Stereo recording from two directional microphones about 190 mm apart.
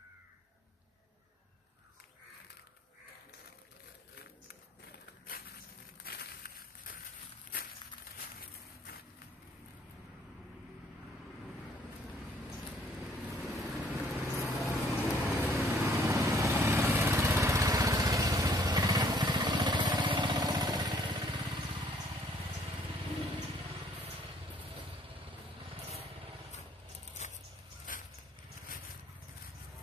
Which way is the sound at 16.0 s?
15° right (ahead or behind).